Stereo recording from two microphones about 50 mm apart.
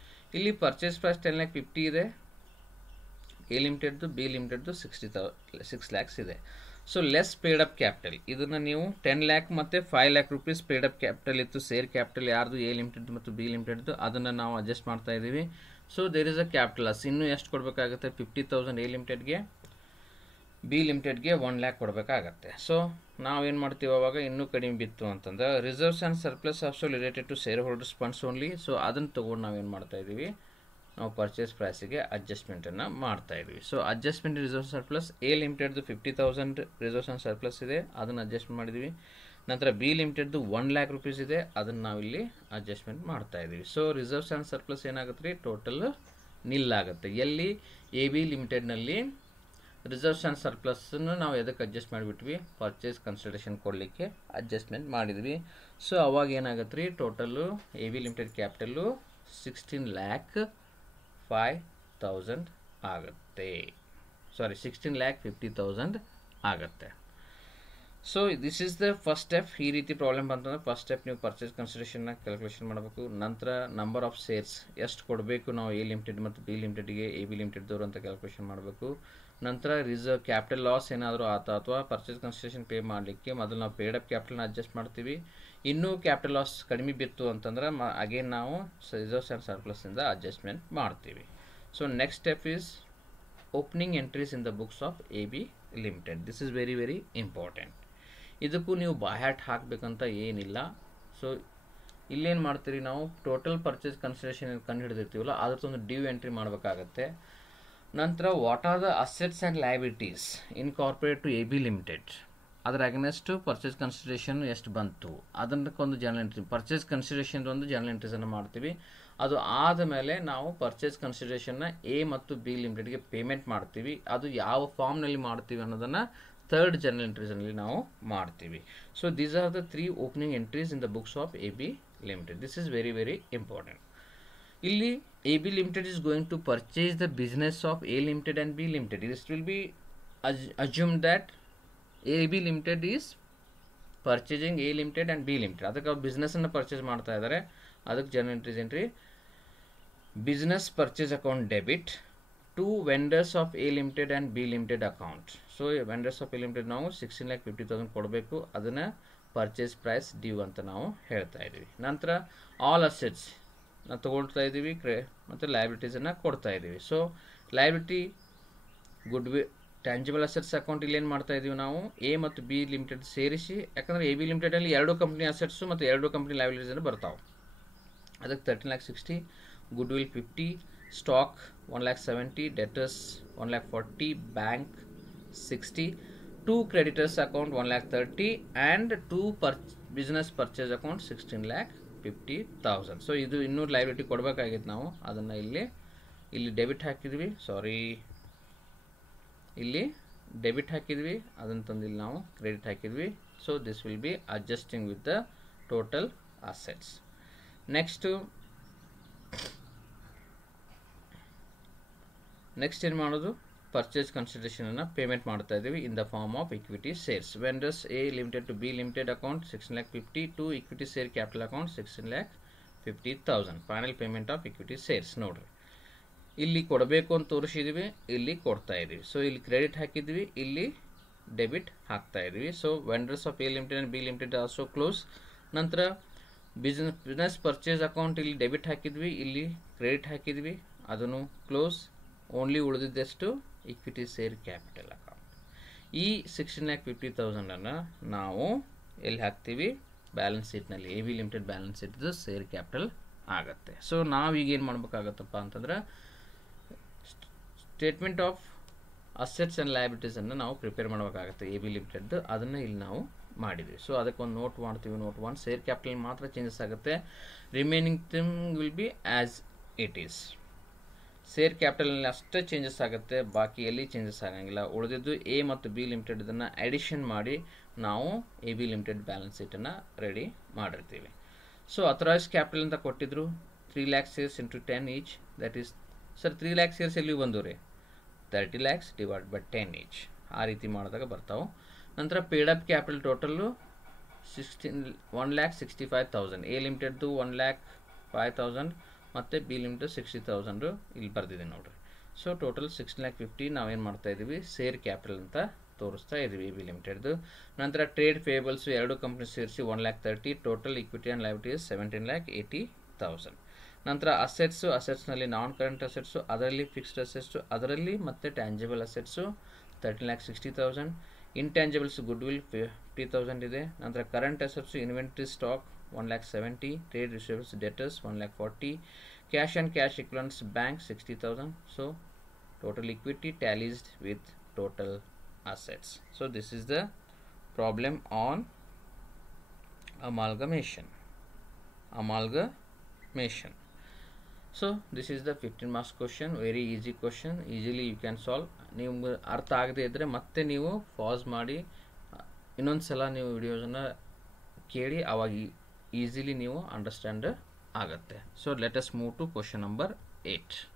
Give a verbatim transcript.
ಇಲ್ಲಿ purchase price ten lac fifty ಇದೆ, A ಲಿಮಿಟೆಡ್ದು B ಲಿಮಿಟೆಡ್ದು sixty thou six lakhs ಇದೆ. So less paid up capital, ಇದನ್ನು ನೀವು ಟೆನ್ ಲ್ಯಾಕ್ ಮತ್ತು five lac rupees paid up capital ಇತ್ತು, share capital ಯಾರ್ದು A limited ಮತ್ತು ಬಿ ಲಿಮಿಟೆಡ್ದು, ಅದನ್ನು ನಾವು ಅಡ್ಜಸ್ಟ್ ಮಾಡ್ತಾ ಇದ್ದೀವಿ. So there is a capital loss. ಇನ್ನೂ ಎಷ್ಟು ಕೊಡಬೇಕಾಗುತ್ತೆ? Fifty thousand A ಲಿಮಿಟೆಡ್ಗೆ, B ಲಿಮಿಟೆಡ್ಗೆ one lac ಕೊಡಬೇಕಾಗತ್ತೆ. ಸೊ ನಾವೇನು ಮಾಡ್ತೀವಿ ಅವಾಗ ಇನ್ನೂ ಕಡಿಮೆ ಬಿತ್ತು ಅಂತಂದ್ರೆ reserves and surplus also related to share holders funds only. So ಅದನ್ನು ತೊಗೊಂಡು ನಾವೇನು ಮಾಡ್ತಾ ಇದ್ದೀವಿ, ನಾವು ಪರ್ಚೇಸ್ ಪ್ರೈಸಿಗೆ ಅಡ್ಜಸ್ಟ್ಮೆಂಟನ್ನು ಮಾಡ್ತಾ ಇದ್ದೀವಿ. So adjustment reserve surplus A ಲಿಮಿಟೆಡ್ದು fifty thousand reserves and surplus ಇದೆ, ಅದನ್ನು ಅಡ್ಜಸ್ಟ್ ಮಾಡಿದ್ವಿ. ನಂತರ ಬಿ ಲಿಮಿಟೆಡ್ದು ಒನ್ ಲ್ಯಾಕ್ ರುಪೀಸ್ ಇದೆ, ಅದನ್ನು ನಾವಿಲ್ಲಿ ಅಡ್ಜಸ್ಟ್ಮೆಂಟ್ ಮಾಡ್ತಾ ಇದ್ದೀವಿ. ಸೊ ರಿಸರ್ವ್ಸ್ ಆ್ಯಂಡ್ ಸರ್ಪ್ಲಸ್ ಏನಾಗುತ್ತೆ ರೀ, ಟೋಟಲ್ ನಿಲ್ ಆಗುತ್ತೆ. ಎಲ್ಲಿ ಎ ಬಿ ಲಿಮಿಟೆಡ್ನಲ್ಲಿ ರಿಸರ್ವ್ಸ್ ಆ್ಯಂಡ್ ಸರ್ಪ್ಲಸ್ಸನ್ನು ನಾವು ಎದಕ್ಕೆ ಅಡ್ಜಸ್ಟ್ ಮಾಡಿಬಿಟ್ವಿ, ಪರ್ಚೇಸ್ ಕನ್ಸಿಡರೇಷನ್ ಕೊಡಲಿಕ್ಕೆ ಅಡ್ಜಸ್ಟ್ಮೆಂಟ್ ಮಾಡಿದ್ವಿ. ಸೊ ಅವಾಗ ಏನಾಗುತ್ತೆ ರೀ, total A B limited capital sixteen lac five thousand ಆಗುತ್ತೆ, ಸಾರಿ ಸಿಕ್ಸ್ಟೀನ್ ಲ್ಯಾಕ್ ಫಿಫ್ಟಿ ತೌಸಂಡ್ ಆಗುತ್ತೆ. So this is the first step. ಈ ರೀತಿ ಪ್ರಾಬ್ಲಮ್ ಬಂತಂದ್ರೆ ಫಸ್ಟ್ ಸ್ಟೆಪ್ ನೀವು ಪರ್ಚೇಸ್ ಕನ್ಸಿಡರೇಷನ್ನ ಕ್ಯಾಲ್ಕುಲೇಷನ್ ಮಾಡಬೇಕು. ನಂತರ ನಂಬರ್ ಆಫ್ ಶೇರ್ಸ್ ಎಷ್ಟು ಕೊಡಬೇಕು ನಾವು ಎ ಲಿಮಿಟೆಡ್ ಮತ್ತು ಬಿ ಲಿಮಿಟೆಡ್ಗೆ, ಎ ಬಿ ಲಿಮಿಟೆಡ್ದವರು ಅಂತ ಕ್ಯಾಲ್ಕುಲೇಷನ್ ಮಾಡಬೇಕು. ನಂತರ ರಿಸರ್ವ್ ಕ್ಯಾಪಿಟಲ್ ಲಾಸ್ ಏನಾದರೂ ಆತ ಅಥವಾ ಪರ್ಚೇಸ್ ಕನ್ಸಿಡರೇಷನ್ ಪೇ ಮಾಡಲಿಕ್ಕೆ ಮೊದಲು ನಾವು ಪೇಡ್ ಅಪ್ ಕ್ಯಾಪಿಟಲ್ನ ಅಡ್ಜಸ್ಟ್ ಮಾಡ್ತೀವಿ. ಇನ್ನೂ ಕ್ಯಾಪಿಟಲ್ ಲಾಸ್ ಕಡಿಮೆ ಬಿತ್ತು ಅಂತಂದ್ರೆ ಅಗೇನ್ ನಾವು ರಿಸರ್ವ್ಸ್ ಆ್ಯಂಡ್ ಸರ್ಪ್ಲಸ್ನಿಂದ ಅಡ್ಜಸ್ಟ್ಮೆಂಟ್ ಮಾಡ್ತೀವಿ. So next step is opening entries in the books of A B limited. This is very very important. ಇದಕ್ಕೂ ನೀವು ಬಾಹ್ಯಾಟ್ ಹಾಕಬೇಕಂತ ಏನಿಲ್ಲ. ಸೊ ಇಲ್ಲೇನು ಮಾಡ್ತೀರಿ, ನಾವು ಟೋಟಲ್ ಪರ್ಚೇಸ್ ಕನ್ಸಿಡರೇಷನ್ ಕಂಡು ಹಿಡಿದಿರ್ತೀವಲ್ಲ ಅದರದ್ದೊಂದು ಡ್ಯೂ ಎಂಟ್ರಿ ಮಾಡಬೇಕಾಗತ್ತೆ. ನಂತರ what are the assets and liabilities incorporate to A B limited, ಅದರ ಅಗೇನೆಸ್ಟು ಪರ್ಚೇಸ್ ಕನ್ಸಿಡರೇಷನ್ ಎಷ್ಟು ಬಂತು ಅದಕ್ಕೊಂದು ಜರ್ನಲ್ ಎಂಟ್ರಿ, ಪರ್ಚೇಸ್ ಕನ್ಸಿಡರೇಷನ್ ಒಂದು ಜರ್ನಲ್ ಎಂಟ್ರೀಸನ್ನು ಮಾಡ್ತೀವಿ. ಅದು ಆದಮೇಲೆ ನಾವು ಪರ್ಚೇಸ್ ಕನ್ಸಿಡರೇಷನ್ನ ಎ ಮತ್ತು ಬಿ ಲಿಮಿಟೆಡ್ಗೆ ಪೇಮೆಂಟ್ ಮಾಡ್ತೀವಿ. ಅದು ಯಾವ ಫಾರ್ಮ್ನಲ್ಲಿ ಮಾಡ್ತೀವಿ ಅನ್ನೋದನ್ನು ಥರ್ಡ್ ಜರ್ನಲ್ ಎಂಟ್ರೀಸಲ್ಲಿ ನಾವು ಮಾಡ್ತೀವಿ. So these are the three opening entries in the books of A B limited. This is very very important. ಇಲ್ಲಿ A B limited is going to purchase the business of A limited and B limited. This will be assumed that A B limited is purchasing A limited and B limited. ಅದಕ್ಕೆ business ಅನ್ನು purchase ಮಾಡ್ತಾ ಇದ್ದಾರೆ. ಅದಕ್ಕೆ journal entries entry business purchase account debit to vendors of A limited and B limited account. So vendors of A limited ನಾವು sixteen lac fifty thousand ಕೊಡಬೇಕು, ಅದನ್ನು purchase price due ಅಂತ ನಾವು ಹೇಳ್ತಾ ಇದ್ದೀವಿ. ನಂತರ ಆಲ್ ಅಸೆಟ್ಸ್ ನಾವು ತೊಗೊಳ್ತಾ ಇದ್ದೀವಿ ಕ್ರೆ ಮತ್ತು ಲಯಬಿಲಿಟೀಸನ್ನು ಕೊಡ್ತಾ ಇದ್ದೀವಿ. So liability good V tangible assets account ಇಲ್ಲಿ ಏನು ಮಾಡ್ತಾ ಇದ್ದೀವಿ ನಾವು ಎ ಮತ್ತು ಬಿ ಲಿಮಿಟೆಡ್ ಸೇರಿಸಿ, ಯಾಕಂದರೆ ಎ ಬಿ ಲಿಮಿಟೆಡಲ್ಲಿ ಎರಡು ಕಂಪ್ನಿ ಅಸೆಟ್ಸು ಮತ್ತು ಎರಡು ಕಂಪ್ನಿ ಲಯಬಿಲಿಟೀಸನ್ನು ಬರ್ತಾವೆ. ಅದಕ್ಕೆ thirteen lac sixty, good will fifty, stock one lac seventy, debtors one lac forty, bank sixty, two creditors account one lac thirty and two per business purchase account sixteen lac fifty thousand. So ಇದು ಇನ್ನೂರು liability ಕೊಡಬೇಕಾಗಿತ್ತು ನಾವು, ಅದನ್ನು ಇಲ್ಲಿ ಇಲ್ಲಿ debit ಹಾಕಿದ್ವಿ. ಸಾರಿ ಇಲ್ಲಿ debit ಹಾಕಿದ್ವಿ, ಅದನ್ನು ತಂದು ಇಲ್ಲಿ ನಾವು ಕ್ರೆಡಿಟ್ ಹಾಕಿದ್ವಿ. So this will be adjusting with the total assets. Next next ಏನು ಮಾಡೋದು, ಪರ್ಚೇಸ್ ಕನ್ಸಿಡರೇಷನನ್ನು ಪೇಮೆಂಟ್ ಮಾಡ್ತಾ ಇದ್ದೀವಿ in the form of equity shares. Vendors A limited to B limited account sixteen lac fifty to equity share capital account sixteen lac fifty thousand final payment of equity shares. ನೋಡ್ರಿ ಇಲ್ಲಿ ಕೊಡಬೇಕು ಅಂತ ತೋರಿಸಿದ್ವಿ, ಇಲ್ಲಿ ಕೊಡ್ತಾ ಇದ್ದೀವಿ. So ಇಲ್ಲಿ credit ಹಾಕಿದ್ವಿ, ಇಲ್ಲಿ ಡೆಬಿಟ್ ಹಾಕ್ತಾ ಇದ್ವಿ. So vendors of A limited and B limited also close. ನಂತರ ಬಿಸ್ನೆಸ್ ಬಿಸ್ನೆಸ್ ಪರ್ಚೇಸ್ ಅಕೌಂಟ್ ಇಲ್ಲಿ ಡೆಬಿಟ್ ಹಾಕಿದ್ವಿ, ಇಲ್ಲಿ ಕ್ರೆಡಿಟ್ ಹಾಕಿದ್ವಿ, ಅದನ್ನು close. Only ಉಳಿದಿದ್ದೆಷ್ಟು equity share capital account. ಈ ಸಿಕ್ಸ್ಟೀನ್ ಲ್ಯಾಕ್ ಫಿಫ್ಟಿ ತೌಸಂಡನ್ನು ನಾವು ಎಲ್ಲಿ ಹಾಕ್ತೀವಿ, ಬ್ಯಾಲೆನ್ಸ್ ಶೀಟ್ನಲ್ಲಿ. A V limited balance ಶೀಟ್ದು share capital ಆಗುತ್ತೆ. ಸೊ ನಾವೀಗ ಏನು ಮಾಡ್ಬೇಕಾಗತ್ತಪ್ಪ ಅಂತಂದ್ರೆ ಸ್ಟೇಟ್ಮೆಂಟ್ ಆಫ್ ಅಸೆಟ್ಸ್ ಆ್ಯಂಡ್ ಲಯಬಿಲಿಟೀಸನ್ನು ನಾವು ಪ್ರಿಪೇರ್ ಮಾಡಬೇಕಾಗುತ್ತೆ ಎ ವಿ ಲಿಮಿಟೆಡ್ದು. ಅದನ್ನು ಇಲ್ಲಿ ನಾವು ಮಾಡಿದ್ವಿ. ಸೊ ಅದಕ್ಕೊಂದು ನೋಟ್ ಮಾಡ್ತೀವಿ. ನೋಟ್ ಒನ್, ಶೇರ್ ಕ್ಯಾಪಿಟಲ್ ಮಾತ್ರ ಚೇಂಜಸ್ ಆಗುತ್ತೆ, remaining thing will be as it is. Share ಕ್ಯಾಪಿಟಲ್ನಲ್ಲಿ ಅಷ್ಟೇ ಚೇಂಜಸ್ ಆಗುತ್ತೆ, ಬಾಕಿ ಎಲ್ಲಿ ಚೇಂಜಸ್ ಆಗಂಗಿಲ್ಲ. ಉಳಿದಿದ್ದು ಎ ಮತ್ತು ಬಿ ಲಿಮಿಟೆಡ್ ಇದನ್ನು ಅಡಿಷನ್ ಮಾಡಿ ನಾವು A B limited balance ಶೀಟನ್ನು ready ಮಾಡಿರ್ತೀವಿ. ಸೊ ಅಥರೈಸ್ ಕ್ಯಾಪಿಟಲ್ ಅಂತ ಕೊಟ್ಟಿದ್ರು, three lakhs shares into ten each, that is sir three lakhs shares ಎಲ್ಲಿ ಬಂದು ರೀ, thirty lakhs divide by ten each. ಆ ರೀತಿ ಮಾಡಿದಾಗ ಬರ್ತಾವೆ. ನಂತರ paid up capital total sixteen one lac sixty five thousand A ಲಿಮಿಟೆಡ್ದು one lac five thousand ಮತ್ತು ಬಿ ಲಿಮಿಟೆಡ್ ಸಿಕ್ಸ್ಟಿ ತೌಸಂಡು ಇಲ್ಲಿ ಬರ್ದಿದೆ ನೋಡಿರಿ. So total sixteen lac fifty ನಾವೇನು ಮಾಡ್ತಾ ಇದ್ದೀವಿ, ಶೇರ್ ಕ್ಯಾಪಿಟಲ್ ಅಂತ ತೋರಿಸ್ತಾ ಇದ್ದೀವಿ ಎ ಬಿ ಲಿಮಿಟೆಡ್ದು. ನಂತರ ಟ್ರೇಡ್ ಪೇಬಲ್ಸು ಎರಡು ಕಂಪ್ನಿ ಸೇರಿಸಿ one lac thirty, total equity and liabilities seventeen lac eighty thousand. ನಂತರ ಅಸೆಟ್ಸು, ಅಸೆಟ್ಸ್ನಲ್ಲಿ ನಾನ್ ಕರೆಂಟ್ ಅಸೆಟ್ಸು, ಅದರಲ್ಲಿ ಫಿಕ್ಸ್ಡ್ ಅಸೆಟ್ಸು, ಅದರಲ್ಲಿ ಮತ್ತು tangible assets thirteen lac sixty thousand. ಇಂಟ್ಯಾಂಜಿಬಲ್ಸ್ good will fifty thousand ಇದೆ. ನಂತರ current assets inventory stock one lac seventy, trade receivables debtors one lac forty, cash and cash equivalents bank sixty thousand. So total equity ಟ್ಯಾಲೀಸ್ಡ್ with total assets. So this is the problem on amalgamation. Amalgamation. So this is the fifteen marks question. Very easy question. Easily you can solve. ನೀವು ಅರ್ಥ ಆಗದೆ ಇದ್ದರೆ ಮತ್ತೆ ನೀವು pass ಮಾಡಿ ಇನ್ನೊಂದು ಸಲ ನೀವು ವಿಡಿಯೋಸನ್ನು ಕೇಳಿ, ಆವಾಗ ಈಸಿಲಿ ನೀವು ಅಂಡರ್ಸ್ಟ್ಯಾಂಡ್ ಆಗುತ್ತೆ. So let us move to question number eight.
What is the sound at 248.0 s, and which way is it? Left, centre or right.
Speech, centre.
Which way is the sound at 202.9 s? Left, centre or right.
Centre.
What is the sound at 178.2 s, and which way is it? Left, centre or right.
Speech, centre.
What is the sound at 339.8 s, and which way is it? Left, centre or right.
Speech, centre.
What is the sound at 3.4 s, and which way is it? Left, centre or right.
Speech, centre.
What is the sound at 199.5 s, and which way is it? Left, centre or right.
Speech, centre.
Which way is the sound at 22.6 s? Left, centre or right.
Centre.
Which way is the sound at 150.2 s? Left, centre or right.
Centre.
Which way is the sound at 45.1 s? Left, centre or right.
Centre.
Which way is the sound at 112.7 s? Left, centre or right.
Centre.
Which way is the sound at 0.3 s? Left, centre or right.
Centre.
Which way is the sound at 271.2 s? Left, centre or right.
Centre.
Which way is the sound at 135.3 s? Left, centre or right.
Centre.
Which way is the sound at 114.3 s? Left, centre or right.
Right.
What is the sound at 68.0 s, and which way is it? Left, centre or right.
Speech, centre.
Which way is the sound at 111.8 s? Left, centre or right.
Centre.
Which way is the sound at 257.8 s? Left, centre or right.
Centre.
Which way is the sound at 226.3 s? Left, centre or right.
Centre.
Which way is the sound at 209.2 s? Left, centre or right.
Centre.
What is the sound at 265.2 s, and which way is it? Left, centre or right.
Speech, centre.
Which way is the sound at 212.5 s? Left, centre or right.
Centre.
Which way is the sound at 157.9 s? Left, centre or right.
Centre.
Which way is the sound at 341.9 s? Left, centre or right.
Centre.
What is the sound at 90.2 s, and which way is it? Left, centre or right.
Speech, centre.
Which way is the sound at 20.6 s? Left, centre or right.
Centre.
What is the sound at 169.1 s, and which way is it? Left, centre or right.
Speech, centre.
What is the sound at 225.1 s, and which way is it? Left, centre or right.
Speech, centre.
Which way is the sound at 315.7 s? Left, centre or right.
Centre.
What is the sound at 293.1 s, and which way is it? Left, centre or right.
Speech, centre.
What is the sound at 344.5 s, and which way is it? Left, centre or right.
Speech, centre.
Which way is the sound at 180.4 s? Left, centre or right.
Centre.